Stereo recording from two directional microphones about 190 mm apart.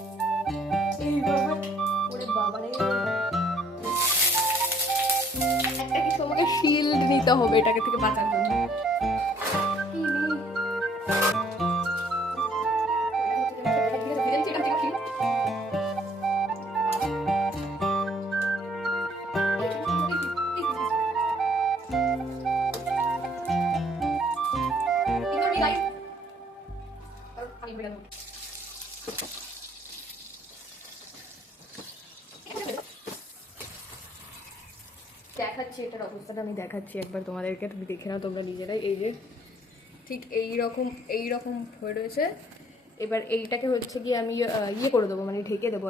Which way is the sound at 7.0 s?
25° left (ahead or behind).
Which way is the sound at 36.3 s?
15° left (ahead or behind).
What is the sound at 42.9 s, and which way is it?
A woman's voice, 15° left (ahead or behind).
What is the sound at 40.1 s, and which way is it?
Speech, 50° left (ahead or behind).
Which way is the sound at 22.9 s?
Centre (ahead or behind).